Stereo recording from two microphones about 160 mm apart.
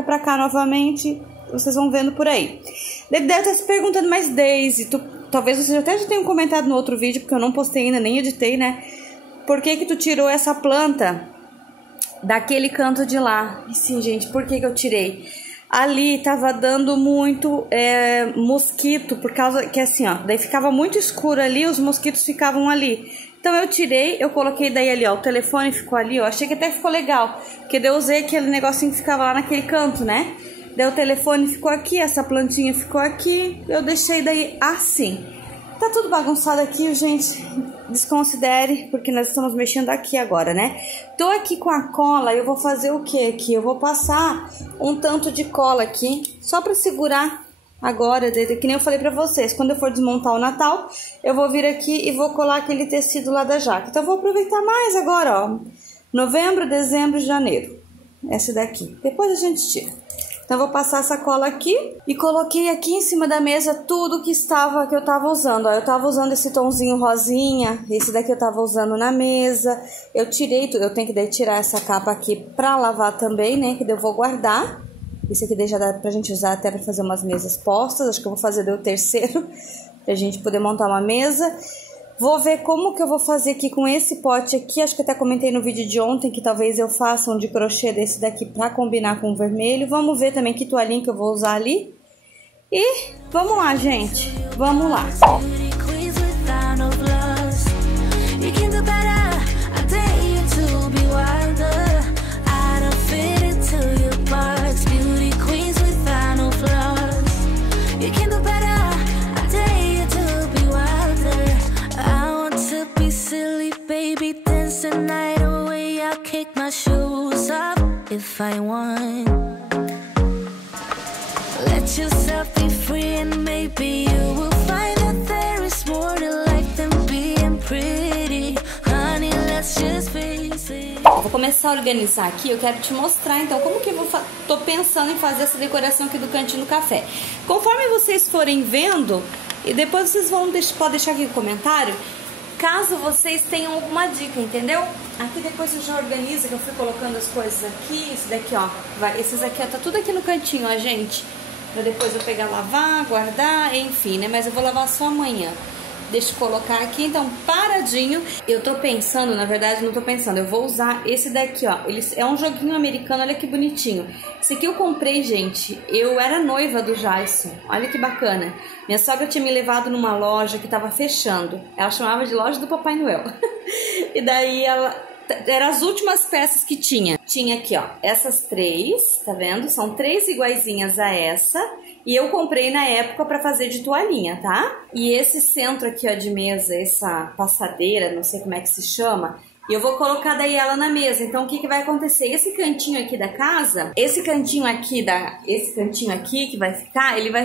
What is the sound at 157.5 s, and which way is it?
A woman's voice, 50° right (ahead or behind).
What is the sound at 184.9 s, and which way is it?
A woman's voice, 30° right (ahead or behind).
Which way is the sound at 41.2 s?
Centre (ahead or behind).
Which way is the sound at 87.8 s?
15° left (ahead or behind).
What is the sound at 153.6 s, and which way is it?
A woman's voice, 45° right (ahead or behind).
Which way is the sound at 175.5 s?
30° right (ahead or behind).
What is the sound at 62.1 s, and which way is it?
A woman's voice, centre (ahead or behind).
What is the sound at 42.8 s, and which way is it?
A woman's voice, 25° left (ahead or behind).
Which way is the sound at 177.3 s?
20° right (ahead or behind).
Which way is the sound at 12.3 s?
5° left (ahead or behind).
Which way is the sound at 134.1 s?
40° right (ahead or behind).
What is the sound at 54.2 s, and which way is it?
Speech, 20° left (ahead or behind).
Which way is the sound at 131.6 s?
35° right (ahead or behind).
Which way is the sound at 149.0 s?
20° right (ahead or behind).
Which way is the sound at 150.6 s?
30° right (ahead or behind).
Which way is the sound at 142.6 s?
20° right (ahead or behind).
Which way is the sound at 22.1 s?
5° left (ahead or behind).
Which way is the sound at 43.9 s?
20° left (ahead or behind).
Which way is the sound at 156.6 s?
35° right (ahead or behind).